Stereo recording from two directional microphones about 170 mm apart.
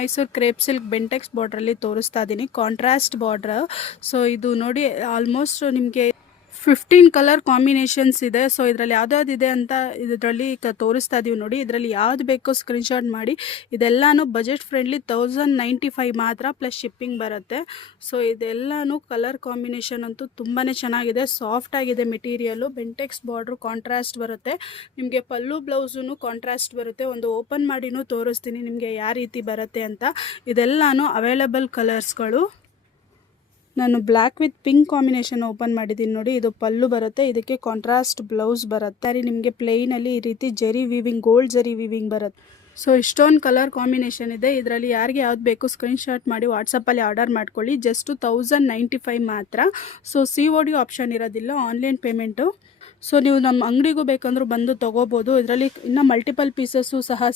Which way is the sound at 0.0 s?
40° left (ahead or behind).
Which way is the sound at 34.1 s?
30° left (ahead or behind).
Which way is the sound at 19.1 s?
35° left (ahead or behind).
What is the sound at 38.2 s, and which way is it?
Speech, 20° left (ahead or behind).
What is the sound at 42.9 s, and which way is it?
Speech, 50° left (ahead or behind).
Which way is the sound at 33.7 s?
15° left (ahead or behind).